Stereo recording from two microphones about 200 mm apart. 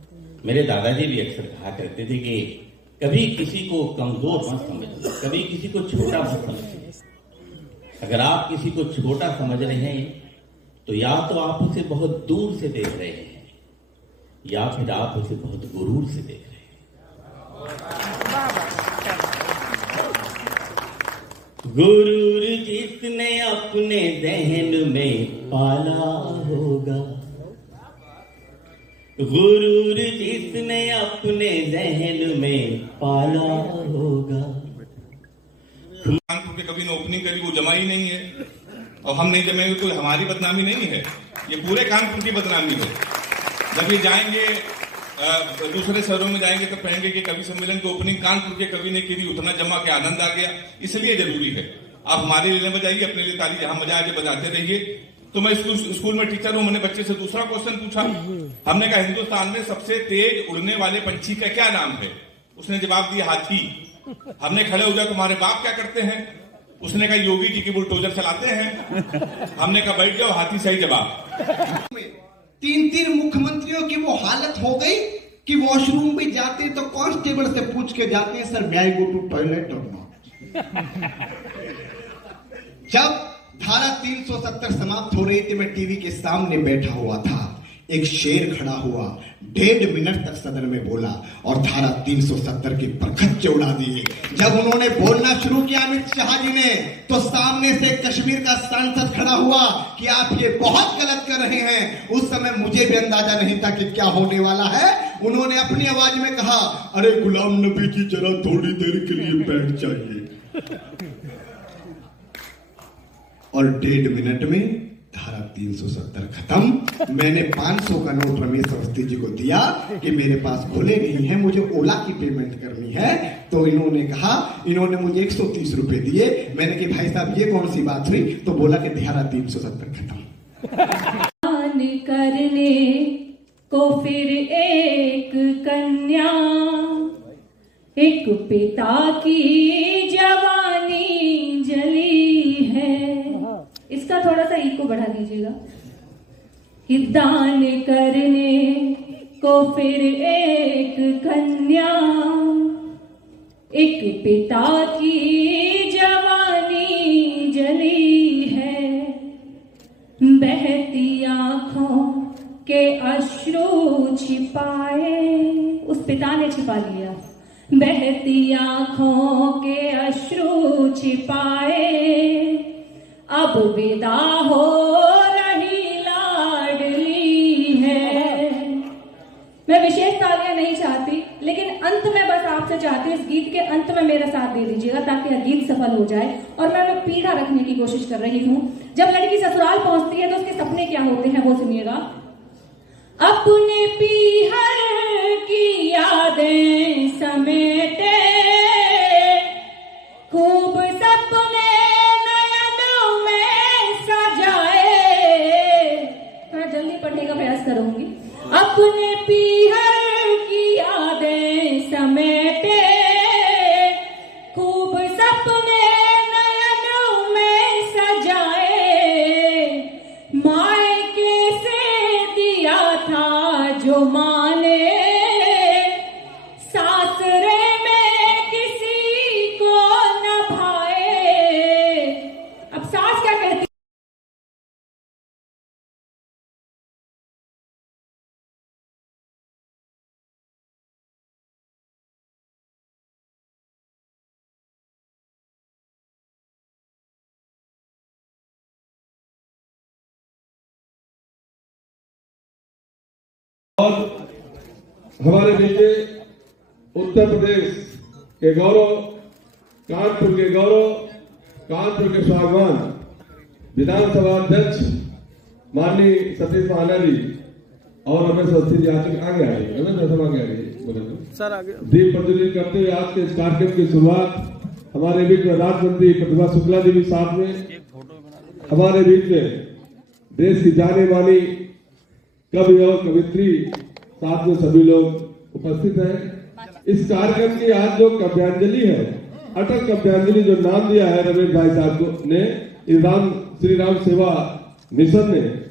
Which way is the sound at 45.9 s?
15° right (ahead or behind).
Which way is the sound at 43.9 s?
15° right (ahead or behind).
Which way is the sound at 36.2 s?
15° right (ahead or behind).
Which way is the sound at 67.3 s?
15° right (ahead or behind).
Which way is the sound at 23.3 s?
Centre (ahead or behind).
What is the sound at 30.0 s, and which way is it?
Speech, centre (ahead or behind).